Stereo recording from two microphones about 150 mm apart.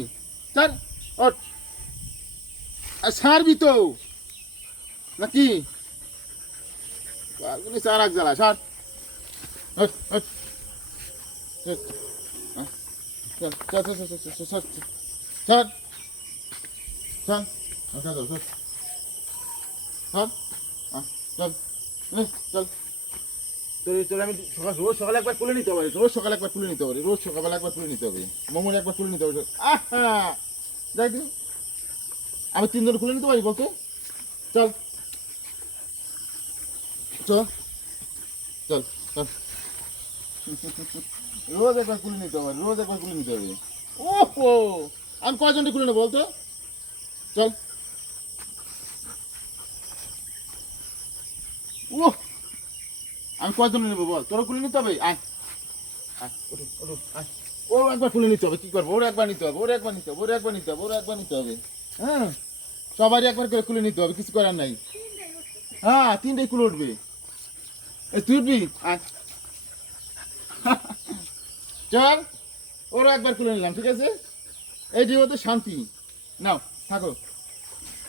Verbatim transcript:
চল ওঠ আর ছাড়বি তো নাকি চার এক জ্বালা সার আমি রোজ সকালে একবার তুলে নিতে পারি রোজ সকালে একবার তুলে নিতে পারি রোজ সকালে একবার তুলে নিতে হবে মোমোর একবার তুলে নিতে হবে আহা যাই দিন আমি তিনজন খুলে নিতে পারি বলতে চল চল চল চল রোজ একবার খুলে নিতে হবে রোজ একবার খুলে নিতে হবে ওহো আমি কয়জনটা খুলে নেবো বলতো চল ও আমি কয়জন নেবো বল তোরা খুলে নিতে হবে আয় আয় ওঠো ওঠো আয় ও একবার খুলে নিতে হবে কি করবো ওর একবার নিতে হবে ওর একবার নিতে হবে ওর একবার নিতে হবে ওর একবার নিতে হবে হ্যাঁ সবারই একবার করে খুলে নিতে হবে কিছু করার নাই হ্যাঁ তিনটাই খুলে উঠবে এই তুই উঠবি চল ওরা একবার খুলে নিলাম ঠিক আছে এইটি হতো শান্তি নাও থাকো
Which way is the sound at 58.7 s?
25° left (ahead or behind).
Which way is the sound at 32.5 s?
35° left (ahead or behind).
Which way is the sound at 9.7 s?
25° left (ahead or behind).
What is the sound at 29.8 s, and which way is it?
Speech, 35° left (ahead or behind).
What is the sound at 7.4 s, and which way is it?
Speech, 30° left (ahead or behind).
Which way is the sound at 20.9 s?
35° left (ahead or behind).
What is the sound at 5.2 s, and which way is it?
Speech, 20° left (ahead or behind).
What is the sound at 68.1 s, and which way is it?
Speech, 45° left (ahead or behind).